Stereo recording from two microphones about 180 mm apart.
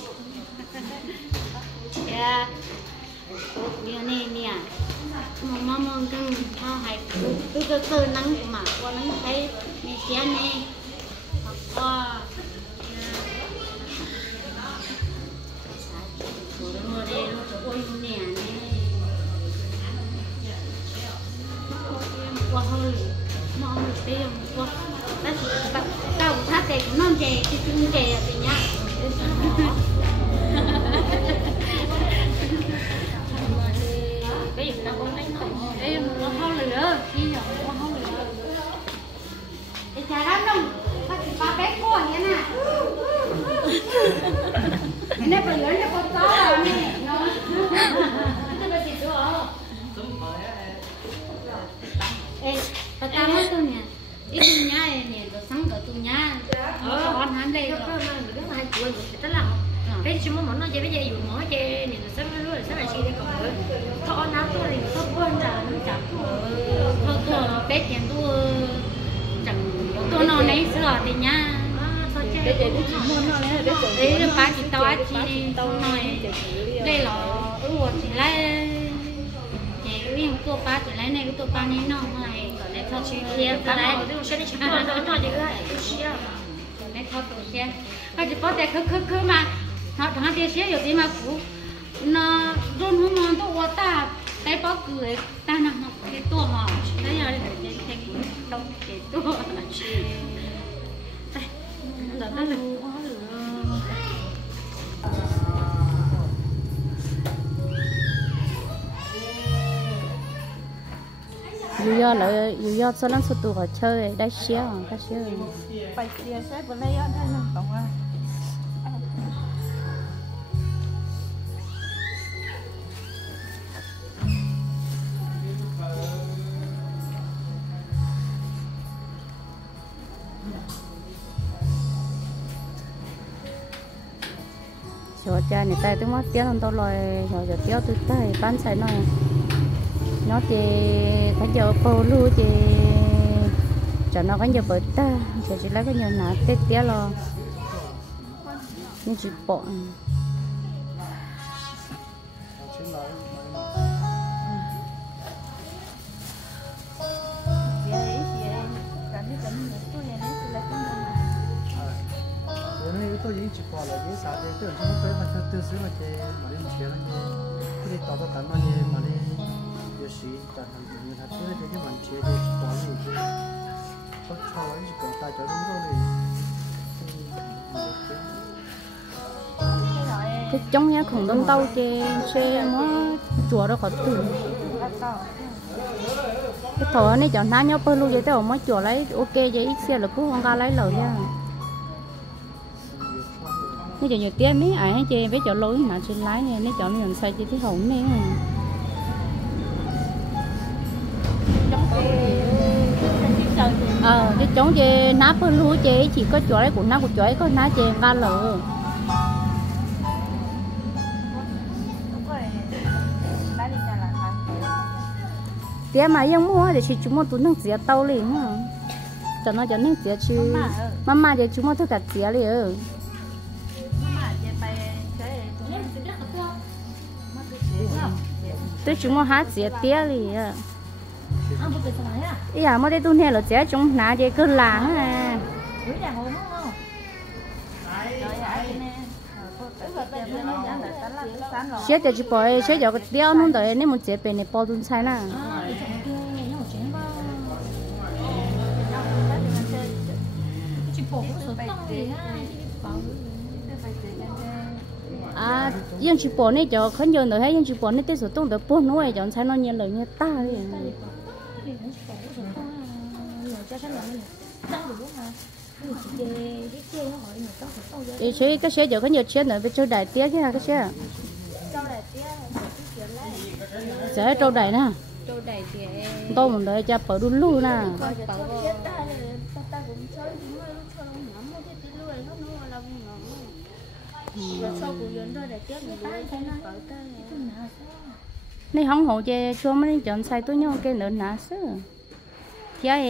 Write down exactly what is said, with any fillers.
Ya. Dia ni ni à. Mama mong cưng thao hay cứ cứ cứ nắng mà qua nắng thấy mi xé nè. Wow. Rồi đây nó sẽ ôi nè nè. Qua hơi mà hơi tiền qua. Bác bác cao thắt để cũng non chè chứ chung chè thì nhá. Cái gì tao cũng thấy không. Em qua hơi lửa, chi rồi qua hơi lửa. Cái trà đám đông, bác chỉ ba bé cô vậy nè. Ini beliau ni kotor ni, no. Itu begitu oh. Eh, pertama tu ni, itunya ni, dosang ketunya. Oh, orang handai tu. Cái này cuốn được rất là. Cái chúng món nó chơi bây giờ dùng món chơi ni, dosang lu, dosang là chi đấy còn nữa. Thọ nát tu thì thọ quên là nó chẳng. Thọ tu bé tiền tu chẳng. Tu nó này sửa thì nhá. Để để để chỉ muốn nó này để để để ba chỉ tao chỉ xong rồi đây là ở ngoài thì lấy để riêng tua ba thì lấy này cái tua ba này nó này còn lấy thao chia cái này cái xe đi chụp nó nó thì cái xe còn lấy thao tổ xe cái chỉ có thể khứ khứ khứ mà họ thằng kia xe rồi thì mà cũ nó run không ngon tôi qua ta cái bao cười ta nằm cái tua họ cái giờ để cái đông cái tua là nó là quá lửa. Dù do lại dù do sao lắm số tụ họ chơi đá xéo đá xéo. Phải xéo xéo bữa nay ăn thay nè tổng à. cho cha này tay tôi mất tiếng làm tao lòi rồi giờ tiếng tôi tay bán sai nói nó thì cái giờ bầu lu thì cho nó cái giờ bớt ta chỉ chỉ lấy cái giờ nát tết tiếng lo nhưng chỉ bỏ tôi những chỉ bỏ lại cái sao để tôi chúng tôi mà tôi tự xử mà cái mà đi chơi là cái cái tao tao tao mà đi mà đi有时在他们他这个这个蛮接的，管理的，我操，我一个大家都说的，cái trong nhà khổng đông tàu cái xe nó chùa đó có từ cái thợ này chọn hai nhau bơi luôn vậy tao mới chùa lấy ok vậy ít xe là cứ không ra lấy lời nha nếu chọn nhiều tiền mấy ai chơi với chọn lối mà trên lái này nếu chọn mình xây chơi cái hổng này ờ cái trống chơi nắp bơi luôn chơi chỉ có chỗ đấy của nắp của chỗ ấy có nắp chơi ba lợ tiền mà em mua để chỉ chúng mua tụi nó dễ tàu liền ha cho nó cho nó dễ chứ mama để chúng mua thức thật dễ liền tôi chúng mua hát dễ tía liền ý à mới đây tôi nghe là dễ chúng nã dễ cứ là ha xe thì chỉ bỏ xe giờ cái tiêu nó đợi nên một chế bên này bao tuần sai nè à yên chỉ bỏ này cho khán giả nữa hay yên chỉ bỏ này tới số tung được bốn nuôi chọn sai nó nhiều lời như ta đi ý chơi cái xe giờ có nhiều chuyện nữa với châu đại tía cái cái xe sẽ châu đại nè tôi muốn đợi cho bỏ đun lu nè này không hộ chơi cho mấy chọn sai tôi nhau cái nữa nã xứ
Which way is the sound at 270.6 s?
20° right (ahead or behind).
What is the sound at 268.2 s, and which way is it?
A woman's voice, 25° right (ahead or behind).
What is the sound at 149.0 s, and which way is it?
Speech, 20° right (ahead or behind).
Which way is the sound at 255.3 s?
20° right (ahead or behind).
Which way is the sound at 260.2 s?
15° right (ahead or behind).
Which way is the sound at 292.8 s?
5° right (ahead or behind).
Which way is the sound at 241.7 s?
20° right (ahead or behind).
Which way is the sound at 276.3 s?
20° right (ahead or behind).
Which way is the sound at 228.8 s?
5° right (ahead or behind).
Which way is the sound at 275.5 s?
55° right (ahead or behind).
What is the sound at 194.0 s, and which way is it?
Speech, 30° right (ahead or behind).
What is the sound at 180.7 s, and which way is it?
Speech, 20° right (ahead or behind).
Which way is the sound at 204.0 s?
25° right (ahead or behind).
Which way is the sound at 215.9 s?
15° right (ahead or behind).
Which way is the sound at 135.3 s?
15° right (ahead or behind).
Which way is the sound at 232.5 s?
15° right (ahead or behind).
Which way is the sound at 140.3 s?
15° right (ahead or behind).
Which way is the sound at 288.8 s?
5° right (ahead or behind).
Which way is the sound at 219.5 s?
25° right (ahead or behind).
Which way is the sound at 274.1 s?
25° right (ahead or behind).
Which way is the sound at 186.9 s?
20° right (ahead or behind).